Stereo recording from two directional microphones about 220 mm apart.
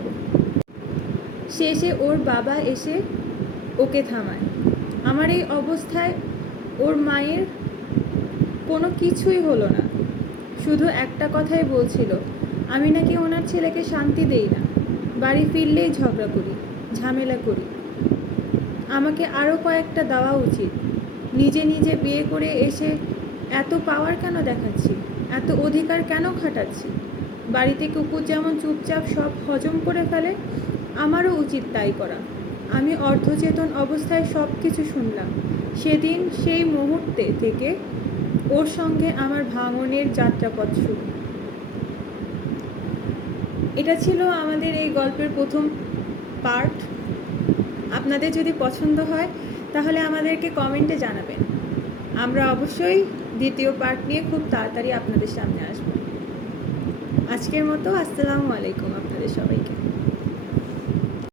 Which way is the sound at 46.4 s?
15° right (ahead or behind).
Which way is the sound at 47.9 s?
15° right (ahead or behind).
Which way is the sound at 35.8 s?
20° right (ahead or behind).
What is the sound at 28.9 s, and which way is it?
Music, 20° right (ahead or behind).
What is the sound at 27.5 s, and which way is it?
A woman's voice, 20° right (ahead or behind).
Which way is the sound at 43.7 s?
15° right (ahead or behind).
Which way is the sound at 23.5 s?
20° right (ahead or behind).